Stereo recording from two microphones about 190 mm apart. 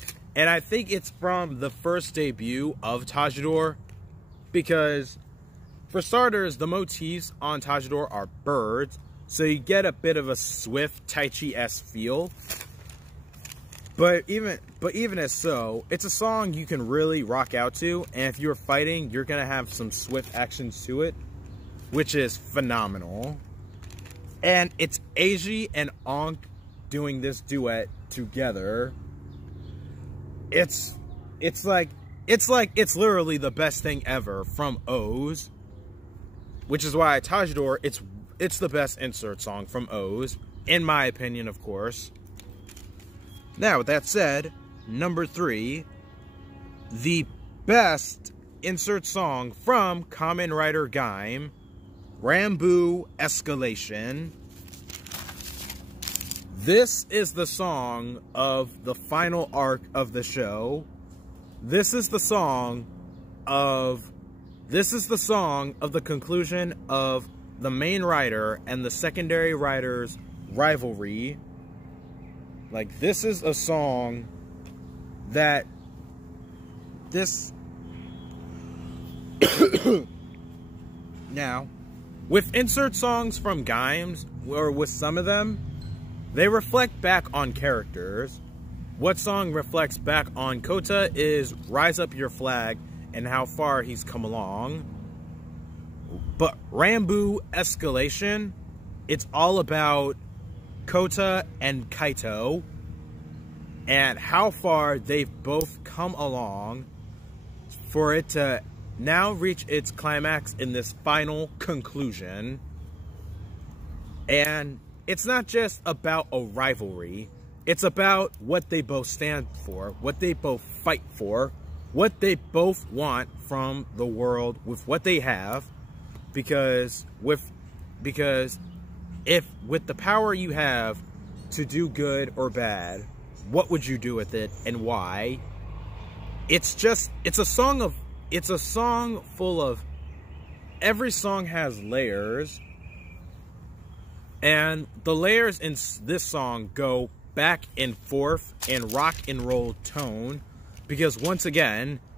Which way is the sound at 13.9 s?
10° left (ahead or behind).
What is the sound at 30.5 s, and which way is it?
Speech, 15° left (ahead or behind).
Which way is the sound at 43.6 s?
Centre (ahead or behind).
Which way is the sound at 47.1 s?
5° left (ahead or behind).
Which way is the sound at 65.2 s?
10° left (ahead or behind).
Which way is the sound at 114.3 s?
10° left (ahead or behind).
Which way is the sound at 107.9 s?
10° left (ahead or behind).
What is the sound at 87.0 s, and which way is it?
Speech, 10° left (ahead or behind).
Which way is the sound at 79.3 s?
5° right (ahead or behind).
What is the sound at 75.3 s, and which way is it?
Speech, 10° left (ahead or behind).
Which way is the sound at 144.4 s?
10° left (ahead or behind).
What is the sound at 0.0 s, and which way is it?
Speech, 10° left (ahead or behind).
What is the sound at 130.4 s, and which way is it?
Speech, 10° left (ahead or behind).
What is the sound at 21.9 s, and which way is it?
Speech, centre (ahead or behind).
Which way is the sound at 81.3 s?
5° right (ahead or behind).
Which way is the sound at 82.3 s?
10° left (ahead or behind).